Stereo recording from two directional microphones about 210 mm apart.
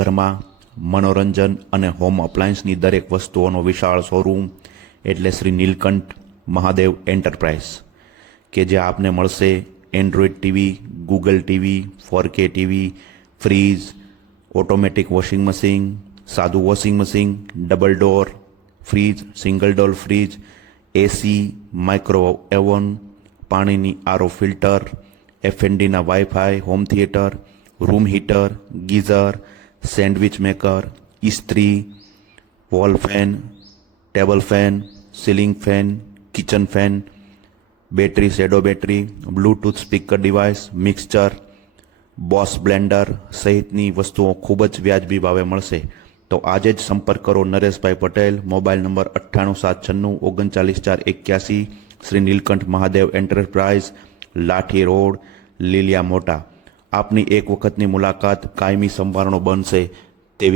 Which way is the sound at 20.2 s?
50° right (ahead or behind).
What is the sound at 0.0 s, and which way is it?
A man's voice, 50° right (ahead or behind).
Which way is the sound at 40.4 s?
50° right (ahead or behind).